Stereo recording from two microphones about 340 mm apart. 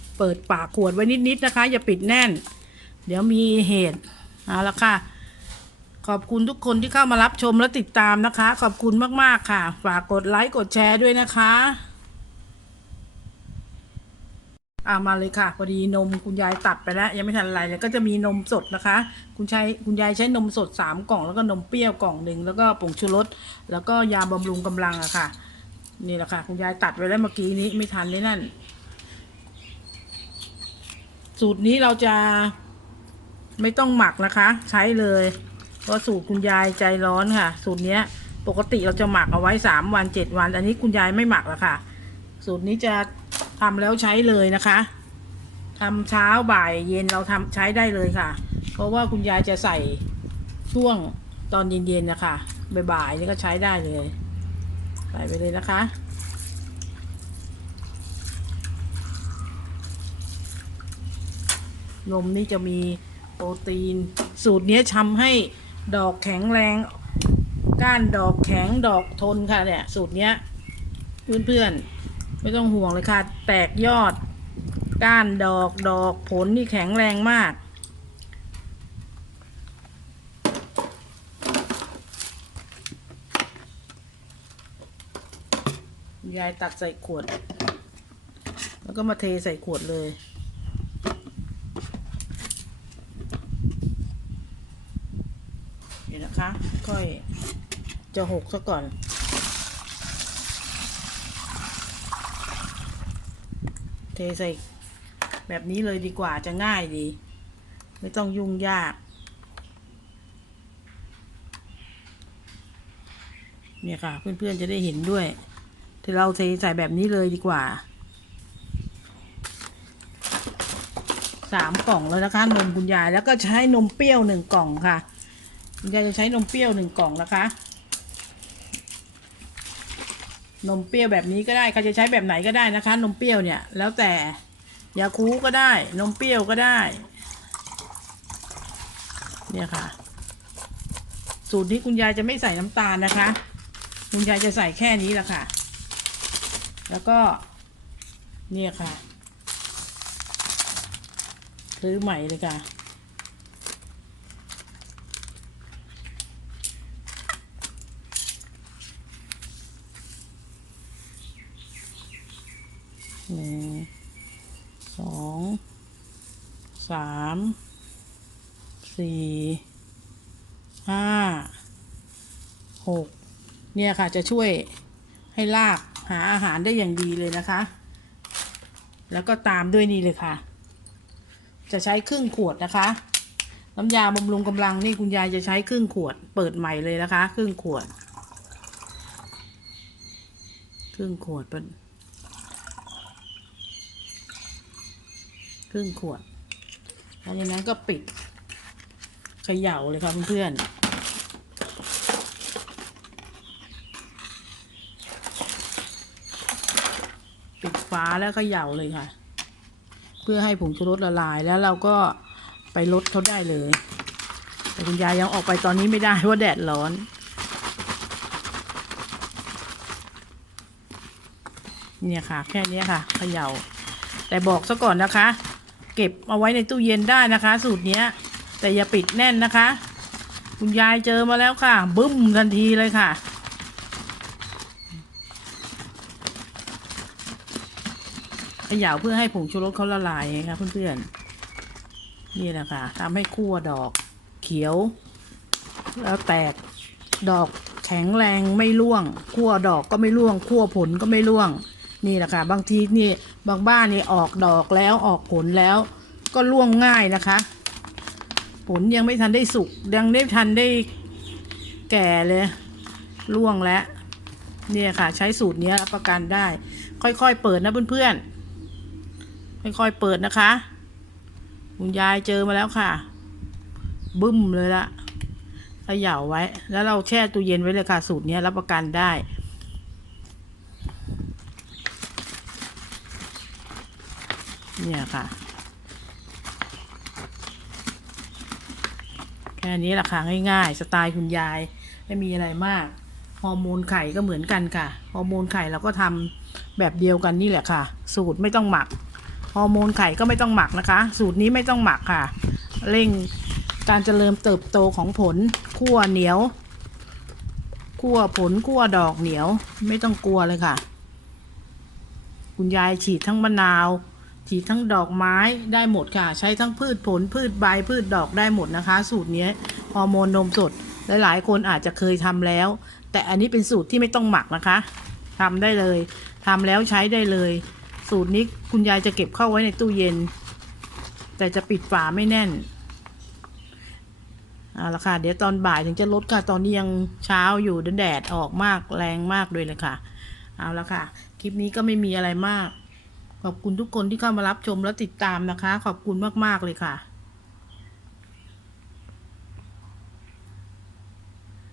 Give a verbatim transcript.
เปิดปากขวดไว้นิดๆนะคะอย่าปิดแน่นเดี๋ยวมีเหตุเอาละค่ะขอบคุณทุกคนที่เข้ามารับชมและติดตามนะคะขอบคุณมากๆค่ะฝากกดไลค์กดแชร์ด้วยนะคะอ่ามาเลยค่ะพอดีนมคุณยายตัดไปแล้วยังไม่ทันอะไรเลยก็จะมีนมสดนะคะคุณชายคุณยายใช้นมสดสามกล่องแล้วก็นมเปรี้ยวกล่องหนึ่งแล้วก็ผงชูรสแล้วก็ยาบำรุงกำลังอะค่ะนี่แหละค่ะคุณยายตัดไว้แล้วเมื่อกี้นี้ไม่ทันเลยนั่นสูตรนี้เราจะไม่ต้องหมักนะคะใช้เลยเพราะสูตรคุณยายใจร้อนค่ะสูตรนี้ปกติเราจะหมักเอาไว้สามวันเจ็ดวันอันนี้คุณยายไม่หมักแล้วค่ะสูตรนี้จะทำแล้วใช้เลยนะคะทำเช้าบ่ายเย็นเราทำใช้ได้เลยค่ะเพราะว่าคุณยายจะใส่ช่วงตอนเย็นๆนะคะบ่ายๆนี่ก็ใช้ได้เลยใส่ไปเลยนะคะนมนี่จะมีโปรตีนสูตรนี้ทำให้ดอกแข็งแรงก้านดอกแข็งดอกทนค่ะเนี่ยสูตรนี้เพื่อนๆไม่ต้องห่วงเลยค่ะแตกยอดก้านดอกดอกผลนี่แข็งแรงมากยายตักใส่ขวดแล้วก็มาเทใส่ขวดเลยเดี๋ยวนะคะค่อยจะหกซะก่อนเทใส่แบบนี้เลยดีกว่าจะง่ายดีไม่ต้องยุ่งยากเนี่ยค่ะเพื่อนๆจะได้เห็นด้วยที่เราเทใส่แบบนี้เลยดีกว่าสามกล่องแล้วนะคะนมคุณยายแล้วก็ใช้นมเปรี้ยวหนึ่งกล่องค่ะคุณยายจะใช้นมเปรี้ยวหนึ่งกล่องนะคะนมเปรี้ยวแบบนี้ก็ได้ใครจะใช้แบบไหนก็ได้นะคะนมเปรี้ยวเนี่ยแล้วแต่ยาคูก็ได้นมเปรี้ยวก็ได้เนี่ยค่ะสูตรนี้คุณยายจะไม่ใส่น้ำตาลนะคะคุณยายจะใส่แค่นี้แหละค่ะแล้วก็เนี่ยค่ะซื้อใหม่เลยค่ะหนึ่งสองสามสี่ห้าหกเนี่ยค่ะจะช่วยให้รากหาอาหารได้อย่างดีเลยนะคะแล้วก็ตามด้วยนี่เลยค่ะ จะใช้ครึ่งขวดนะคะน้ำยาบำรุงกำลังนี่คุณยายจะใช้ครึ่งขวดเปิดใหม่เลยนะคะครึ่งขวดครึ่งขวดเป็นครึ่งขวดหลังจากนั้นก็ปิดเขย่าเลยค่ะเพื่อนๆปิดฝาแล้วเขย่าเลยค่ะเพื่อให้ผงชูรสละลายแล้วเราก็ไปลดเขาได้เลยแต่คุณยายยังออกไปตอนนี้ไม่ได้เพราะแดดร้อนเนี่ยค่ะแค่นี้ค่ะเขย่าแต่บอกซะก่อนนะคะเก็บเอาไว้ในตู้เย็นได้นะคะสูตรนี้แต่อย่าปิดแน่นนะคะคุณยายเจอมาแล้วค่ะบึ้มทันทีเลยค่ะเขย่าเพื่อให้ผงชูรสเขาละลายค่ะเพื่อนๆนี่แหละค่ะทำให้คั่วดอกเขียวแล้วแตกดอกแข็งแรงไม่ร่วงคั่วดอกก็ไม่ร่วงคั่วผลก็ไม่ร่วงนี่แหละค่ะบางทีนี่บางบ้านนี่ออกดอกแล้วออกผลแล้วก็ร่วงง่ายนะคะผลยังไม่ทันได้สุกยังไม่ทันได้แก่เลยร่วงแล้วเนี่ยค่ะใช้สูตรนี้รับประกันได้ค่อยๆเปิดนะเพื่อนๆค่อยๆเปิดนะคะคุณยายเจอมาแล้วค่ะบึ้มเลยละเขย่าไว้แล้วเราแช่ตู้เย็นไว้เลยค่ะสูตรนี้รับประกันได้เนี่ยค่ะแค่นี้แหละค่ะง่ายๆสไตล์คุณยายไม่มีอะไรมากฮอร์โมนไข่ก็เหมือนกันค่ะฮอร์โมนไข่เราก็ทำแบบเดียวกันนี่แหละค่ะสูตรไม่ต้องหมักฮอร์โมนไข่ก็ไม่ต้องหมักนะคะสูตรนี้ไม่ต้องหมักค่ะเร่งการเจริญเติบโตของผลคั่วเหนียวคั่วผลคั่วดอกเหนียวไม่ต้องกลัวเลยค่ะคุณยายฉีดทั้งมะนาวฉีดทั้งดอกไม้ได้หมดค่ะใช้ทั้งพืชผลพืชใบพืชดอกได้หมดนะคะสูตรนี้ฮอร์โมนนมสดหลายๆคนอาจจะเคยทำแล้วแต่อันนี้เป็นสูตรที่ไม่ต้องหมักนะคะทำได้เลยทำแล้วใช้ได้เลยสูตรนี้คุณยายจะเก็บเข้าไว้ในตู้เย็นแต่จะปิดฝาไม่แน่นเอาละค่ะเดี๋ยวตอนบ่ายถึงจะลดค่ะตอนนี้ยังเช้าอยู่แดดออกมากแรงมากด้วยเลยค่ะเอาละค่ะคลิปนี้ก็ไม่มีอะไรมากขอบคุณทุกคนที่เข้ามารับชมและติดตามนะคะขอบคุณมากๆเลยค่ะ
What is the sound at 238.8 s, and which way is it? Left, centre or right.
Speech, centre.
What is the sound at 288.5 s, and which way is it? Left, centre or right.
A woman's voice, centre.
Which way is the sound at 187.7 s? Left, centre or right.
Centre.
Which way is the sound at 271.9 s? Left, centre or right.
Centre.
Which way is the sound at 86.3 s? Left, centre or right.
Centre.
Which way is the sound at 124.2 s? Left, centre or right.
Left.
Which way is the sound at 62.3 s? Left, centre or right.
Centre.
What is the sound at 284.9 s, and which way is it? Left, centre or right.
A woman's voice, centre.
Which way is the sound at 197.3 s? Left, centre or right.
Centre.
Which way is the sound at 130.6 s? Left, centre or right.
Left.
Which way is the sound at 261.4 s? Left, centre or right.
Centre.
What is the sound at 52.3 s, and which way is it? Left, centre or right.
Speech, left.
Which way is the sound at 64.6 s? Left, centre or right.
Left.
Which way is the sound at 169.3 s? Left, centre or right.
Centre.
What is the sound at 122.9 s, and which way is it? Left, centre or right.
Speech, left.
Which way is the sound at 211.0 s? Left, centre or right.
Centre.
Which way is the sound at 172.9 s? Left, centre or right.
Centre.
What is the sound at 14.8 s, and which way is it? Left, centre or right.
A woman's voice, centre.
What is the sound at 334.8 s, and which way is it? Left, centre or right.
A woman's voice, centre.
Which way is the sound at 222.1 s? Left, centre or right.
Centre.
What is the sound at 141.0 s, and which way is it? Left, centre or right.
Speech, centre.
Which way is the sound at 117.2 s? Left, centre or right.
Centre.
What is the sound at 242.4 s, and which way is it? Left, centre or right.
Speech, centre.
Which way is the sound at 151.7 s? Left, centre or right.
Centre.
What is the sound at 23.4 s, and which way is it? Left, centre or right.
Speech, centre.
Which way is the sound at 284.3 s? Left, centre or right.
Centre.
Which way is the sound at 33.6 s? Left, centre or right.
Centre.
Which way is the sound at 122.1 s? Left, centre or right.
Centre.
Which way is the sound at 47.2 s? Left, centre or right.
Centre.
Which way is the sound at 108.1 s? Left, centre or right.
Centre.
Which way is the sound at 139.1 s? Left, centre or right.
Centre.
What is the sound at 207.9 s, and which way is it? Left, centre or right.
Speech, centre.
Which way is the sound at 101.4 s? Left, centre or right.
Centre.